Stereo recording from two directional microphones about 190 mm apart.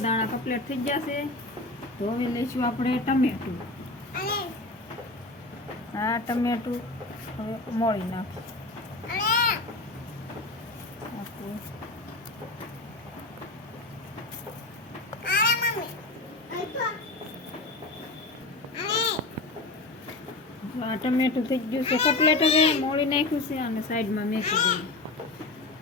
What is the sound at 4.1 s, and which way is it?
A child's voice, 50° left (ahead or behind).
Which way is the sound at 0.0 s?
35° left (ahead or behind).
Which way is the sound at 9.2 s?
45° left (ahead or behind).